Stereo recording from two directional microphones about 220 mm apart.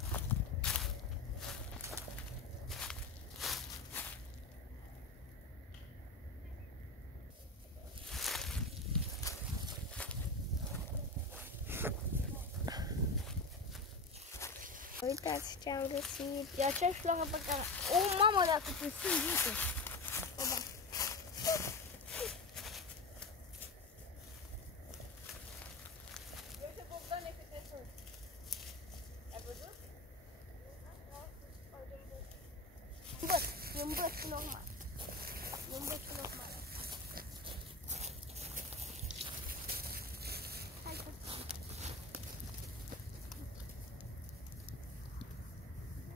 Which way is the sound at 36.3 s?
45° right (ahead or behind).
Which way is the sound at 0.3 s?
5° left (ahead or behind).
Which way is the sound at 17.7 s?
Centre (ahead or behind).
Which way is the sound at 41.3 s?
30° right (ahead or behind).